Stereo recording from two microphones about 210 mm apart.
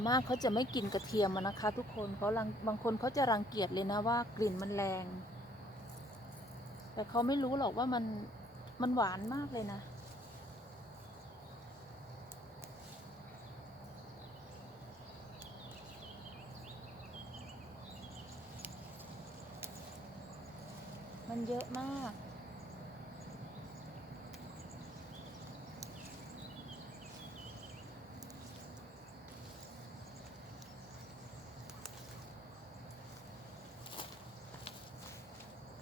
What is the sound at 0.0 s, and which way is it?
Speech, 20° left (ahead or behind).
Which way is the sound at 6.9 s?
20° left (ahead or behind).